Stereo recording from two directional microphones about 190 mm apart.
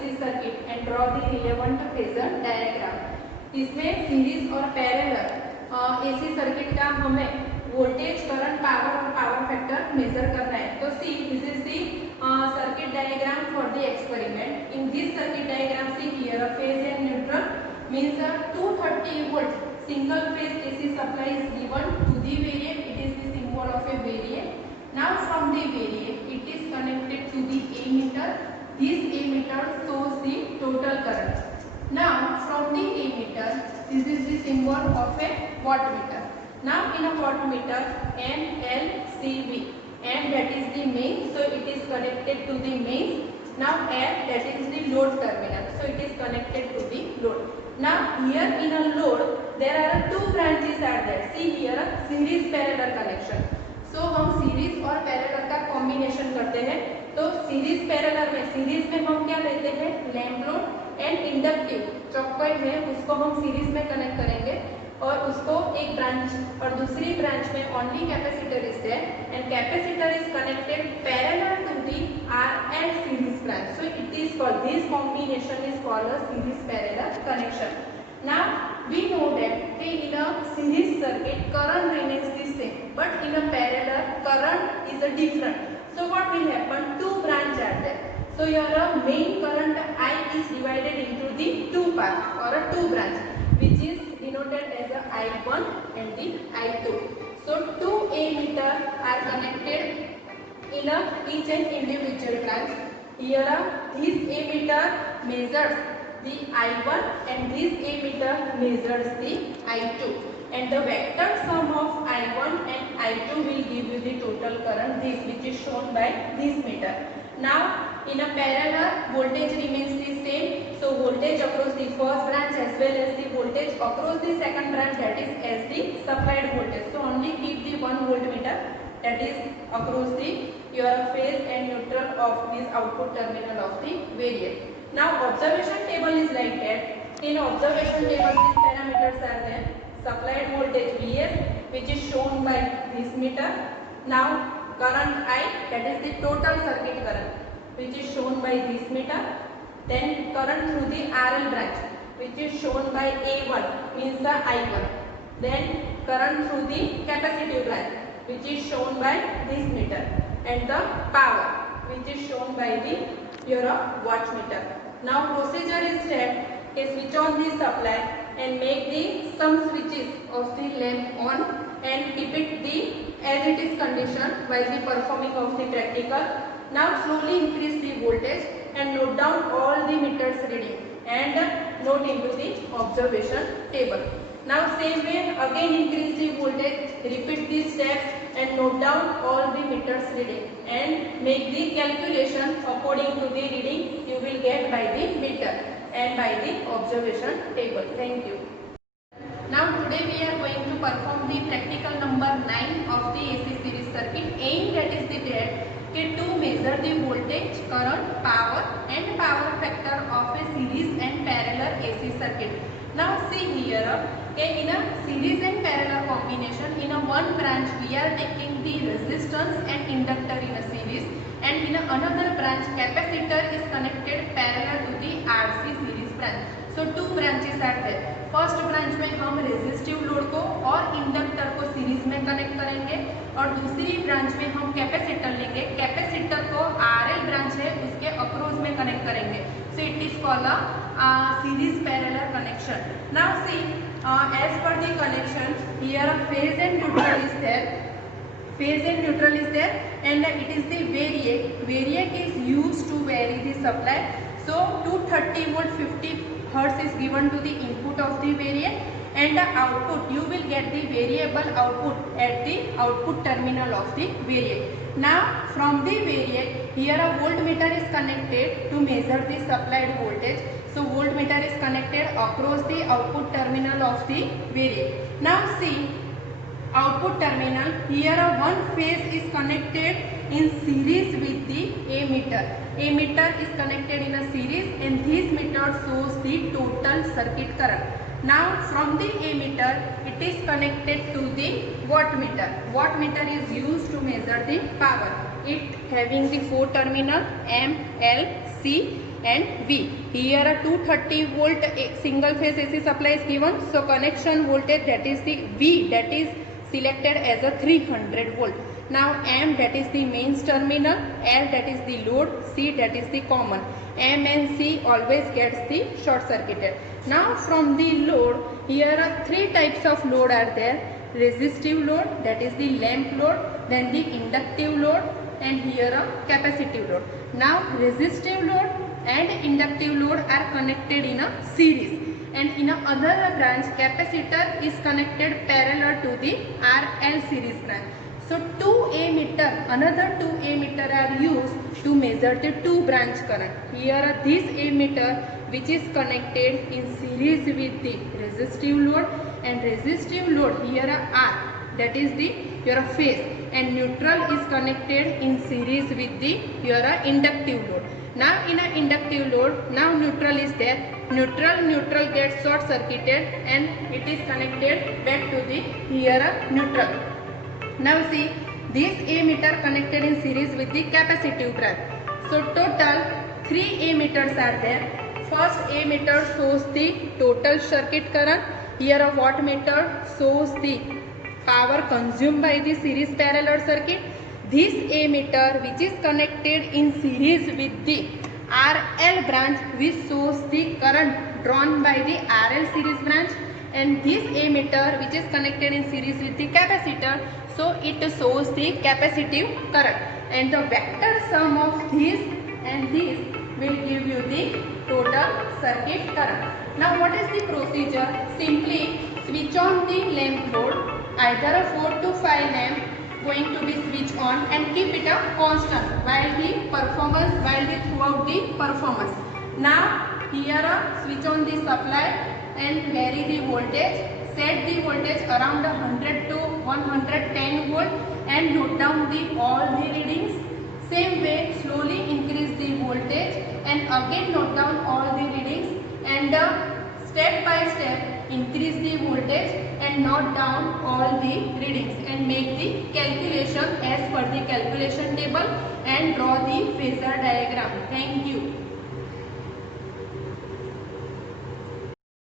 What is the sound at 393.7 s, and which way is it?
A woman's voice, 75° left (ahead or behind).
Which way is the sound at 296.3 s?
50° left (ahead or behind).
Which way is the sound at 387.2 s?
35° left (ahead or behind).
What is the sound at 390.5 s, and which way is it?
A woman's voice, 60° left (ahead or behind).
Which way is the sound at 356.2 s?
60° left (ahead or behind).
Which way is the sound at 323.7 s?
70° left (ahead or behind).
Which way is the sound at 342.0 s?
70° left (ahead or behind).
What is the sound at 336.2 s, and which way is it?
A woman's voice, 70° left (ahead or behind).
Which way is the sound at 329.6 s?
60° left (ahead or behind).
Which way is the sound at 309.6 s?
55° left (ahead or behind).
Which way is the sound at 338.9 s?
70° left (ahead or behind).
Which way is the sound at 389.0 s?
40° left (ahead or behind).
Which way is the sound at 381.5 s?
65° left (ahead or behind).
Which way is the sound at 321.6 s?
70° left (ahead or behind).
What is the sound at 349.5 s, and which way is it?
A woman's voice, 65° left (ahead or behind).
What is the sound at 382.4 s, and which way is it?
A woman's voice, 55° left (ahead or behind).